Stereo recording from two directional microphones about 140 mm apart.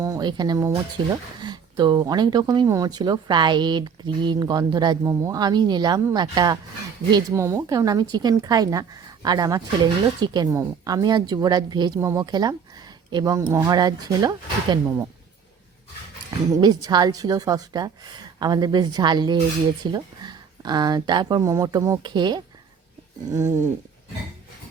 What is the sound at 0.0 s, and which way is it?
Speech, 25° right (ahead or behind).